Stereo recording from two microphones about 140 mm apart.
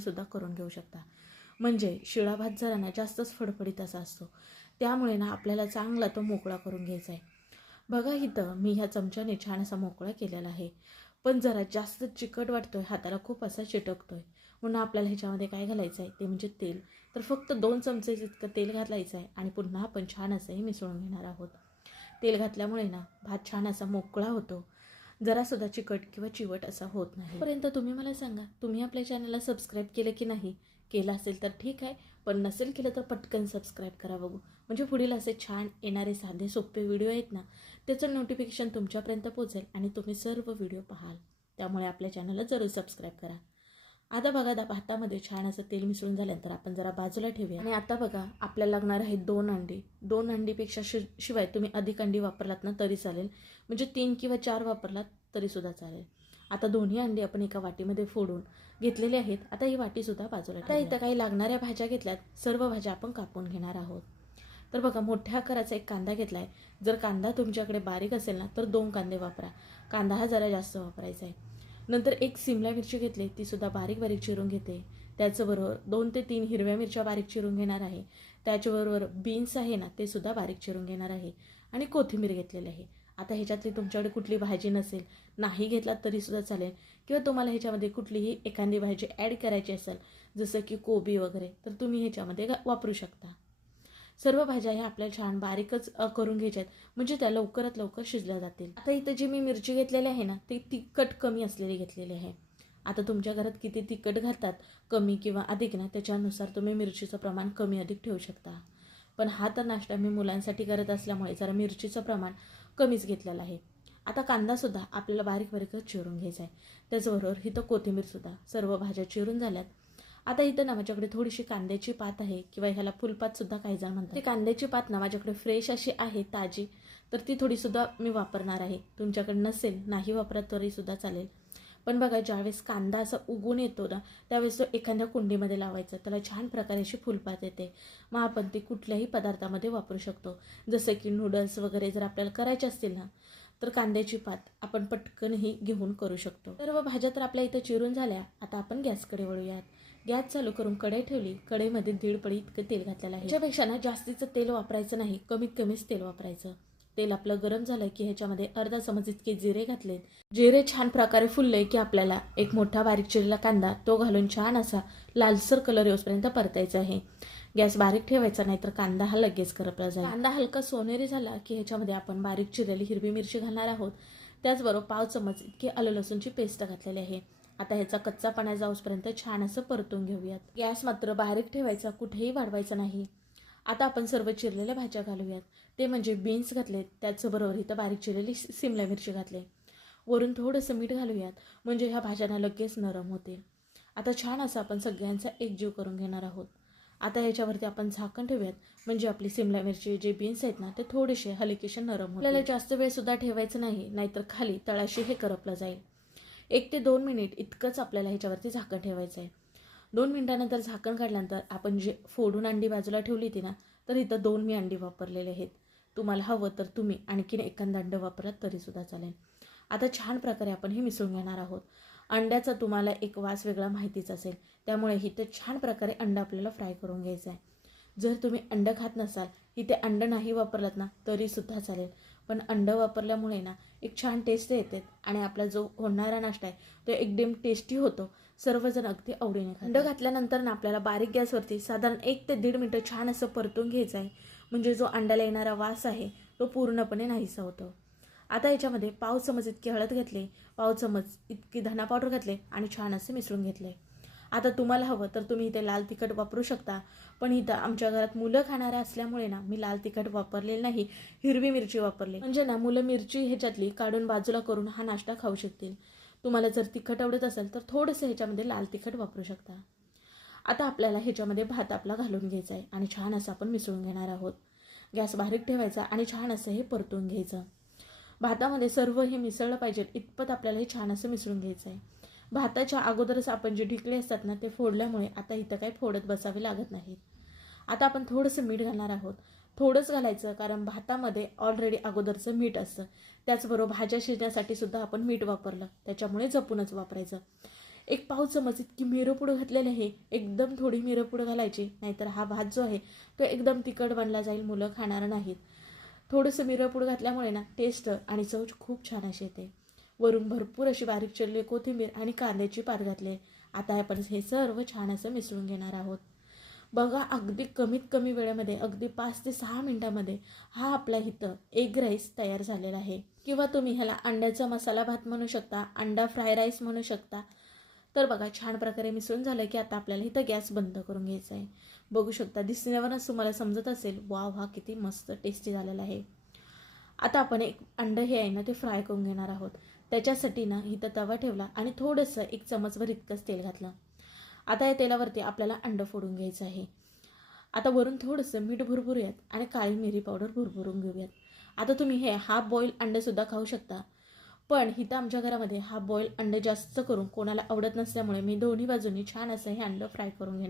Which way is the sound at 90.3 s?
30° left (ahead or behind).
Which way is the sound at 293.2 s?
30° left (ahead or behind).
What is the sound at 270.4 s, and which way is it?
Speech, 30° left (ahead or behind).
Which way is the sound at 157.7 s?
35° left (ahead or behind).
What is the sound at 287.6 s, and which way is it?
Speech, 30° left (ahead or behind).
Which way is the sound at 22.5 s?
30° left (ahead or behind).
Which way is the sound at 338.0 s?
30° left (ahead or behind).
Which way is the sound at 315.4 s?
30° left (ahead or behind).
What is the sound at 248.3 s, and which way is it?
A woman's voice, 20° left (ahead or behind).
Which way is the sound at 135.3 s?
30° left (ahead or behind).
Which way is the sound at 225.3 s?
25° left (ahead or behind).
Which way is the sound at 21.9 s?
30° left (ahead or behind).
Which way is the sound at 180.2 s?
35° left (ahead or behind).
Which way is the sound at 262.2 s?
35° left (ahead or behind).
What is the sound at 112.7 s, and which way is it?
A woman's voice, 30° left (ahead or behind).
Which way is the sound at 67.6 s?
30° left (ahead or behind).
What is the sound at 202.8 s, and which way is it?
A woman's voice, 30° left (ahead or behind).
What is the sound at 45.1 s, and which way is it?
A woman's voice, 40° left (ahead or behind).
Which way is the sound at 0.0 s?
25° left (ahead or behind).